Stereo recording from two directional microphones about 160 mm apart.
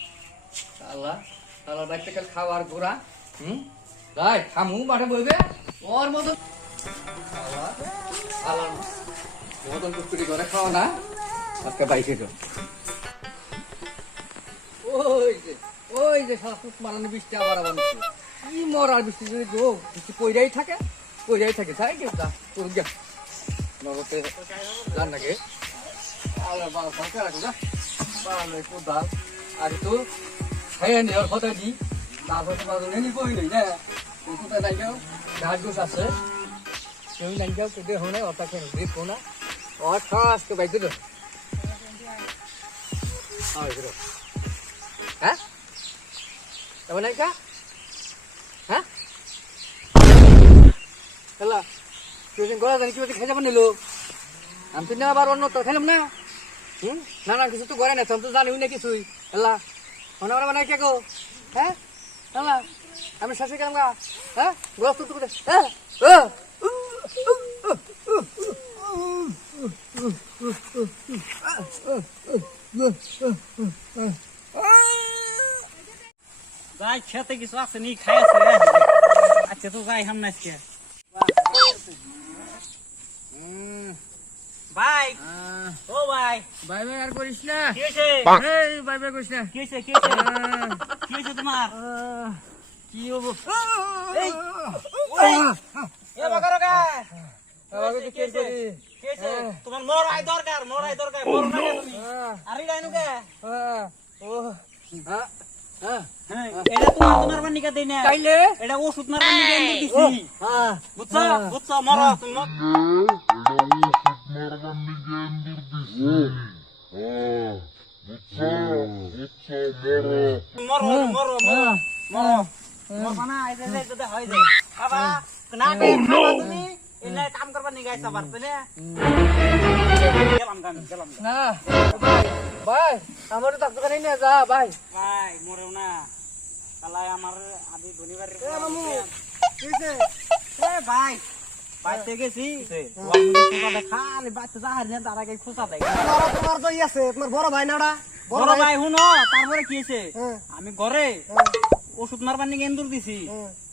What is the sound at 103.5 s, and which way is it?
Speech, 15° right (ahead or behind).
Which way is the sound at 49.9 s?
Centre (ahead or behind).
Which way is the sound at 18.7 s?
35° right (ahead or behind).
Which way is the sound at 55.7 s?
45° right (ahead or behind).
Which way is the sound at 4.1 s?
35° right (ahead or behind).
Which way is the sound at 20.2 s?
40° right (ahead or behind).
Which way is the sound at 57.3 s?
45° right (ahead or behind).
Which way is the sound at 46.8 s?
25° right (ahead or behind).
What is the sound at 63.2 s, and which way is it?
Speech, 20° right (ahead or behind).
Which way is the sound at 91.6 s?
15° right (ahead or behind).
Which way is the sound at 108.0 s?
10° right (ahead or behind).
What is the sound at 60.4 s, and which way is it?
Speech, 45° right (ahead or behind).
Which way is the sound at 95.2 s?
35° right (ahead or behind).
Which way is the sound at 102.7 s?
5° right (ahead or behind).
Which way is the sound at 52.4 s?
40° right (ahead or behind).